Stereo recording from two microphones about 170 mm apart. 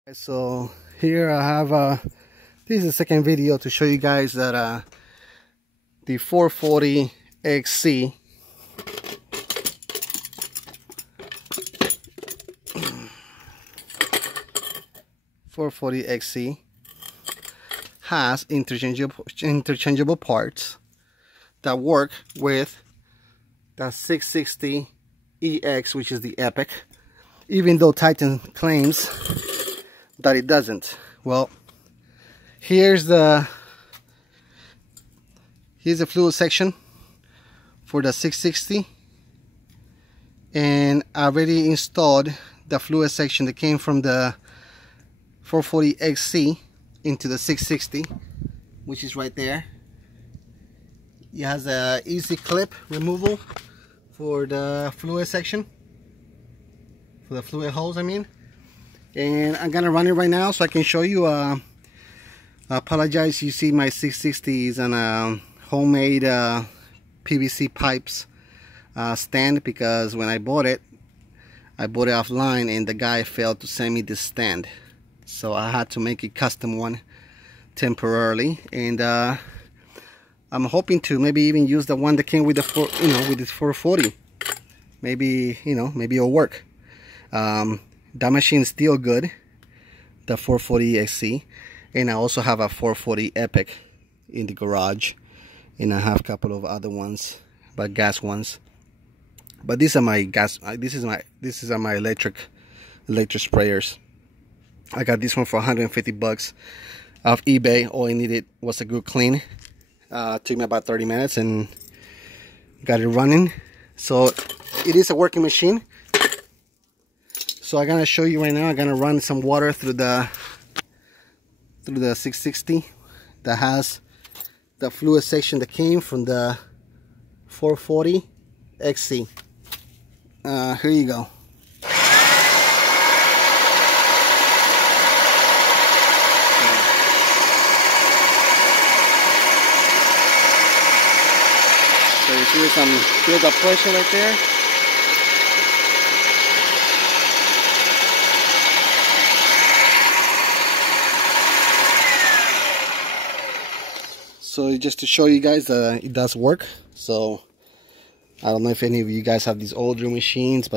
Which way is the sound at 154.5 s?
35° right (ahead or behind).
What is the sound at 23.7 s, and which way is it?
Speech, 15° right (ahead or behind).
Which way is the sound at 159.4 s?
5° right (ahead or behind).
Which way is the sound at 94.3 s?
45° right (ahead or behind).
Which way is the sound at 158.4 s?
25° right (ahead or behind).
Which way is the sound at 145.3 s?
40° left (ahead or behind).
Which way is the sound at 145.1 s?
55° left (ahead or behind).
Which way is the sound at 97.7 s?
25° right (ahead or behind).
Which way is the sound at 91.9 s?
20° right (ahead or behind).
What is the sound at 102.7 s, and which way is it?
Speech, 40° right (ahead or behind).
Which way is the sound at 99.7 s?
20° right (ahead or behind).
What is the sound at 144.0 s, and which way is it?
Engine, 40° left (ahead or behind).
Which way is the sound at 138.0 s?
30° left (ahead or behind).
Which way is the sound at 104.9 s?
20° right (ahead or behind).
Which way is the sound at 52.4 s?
20° right (ahead or behind).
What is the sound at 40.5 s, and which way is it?
Speech, centre (ahead or behind).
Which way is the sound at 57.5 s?
5° right (ahead or behind).